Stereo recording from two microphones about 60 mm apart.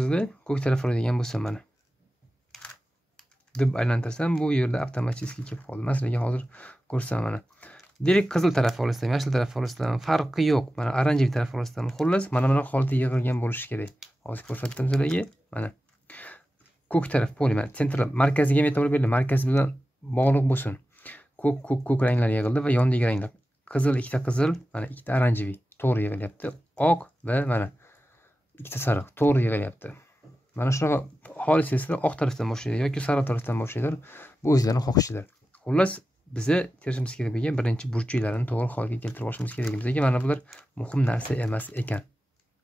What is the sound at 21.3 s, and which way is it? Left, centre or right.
Speech, left.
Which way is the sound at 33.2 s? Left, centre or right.
Left.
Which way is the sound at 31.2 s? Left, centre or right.
Left.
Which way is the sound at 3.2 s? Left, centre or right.
Centre.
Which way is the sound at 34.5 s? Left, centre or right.
Left.